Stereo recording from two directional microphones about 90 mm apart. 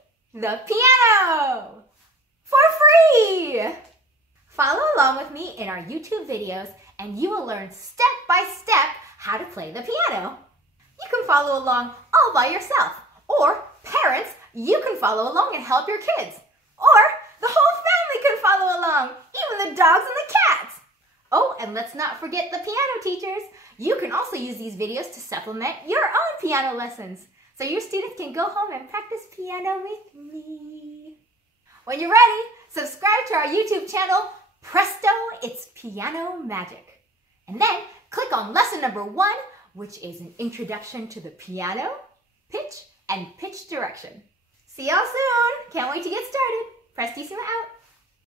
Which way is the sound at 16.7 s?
35° right (ahead or behind).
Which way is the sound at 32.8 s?
35° right (ahead or behind).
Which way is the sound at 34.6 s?
35° right (ahead or behind).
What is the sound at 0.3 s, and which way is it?
A woman's voice, 30° right (ahead or behind).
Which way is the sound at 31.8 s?
35° right (ahead or behind).